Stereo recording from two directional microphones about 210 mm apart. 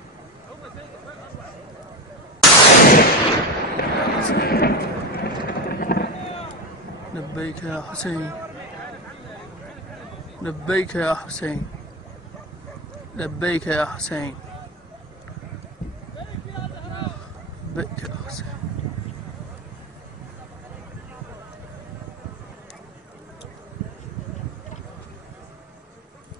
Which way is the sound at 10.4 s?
5° left (ahead or behind).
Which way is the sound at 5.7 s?
45° left (ahead or behind).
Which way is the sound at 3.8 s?
45° left (ahead or behind).